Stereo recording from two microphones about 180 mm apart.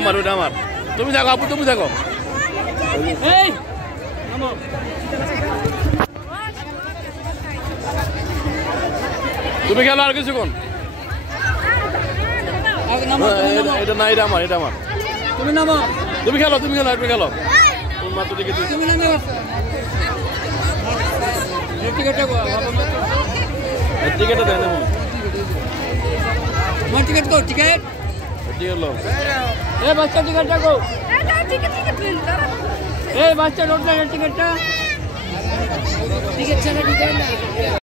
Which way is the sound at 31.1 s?
45° left (ahead or behind).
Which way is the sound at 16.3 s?
10° left (ahead or behind).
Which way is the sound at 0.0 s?
Centre (ahead or behind).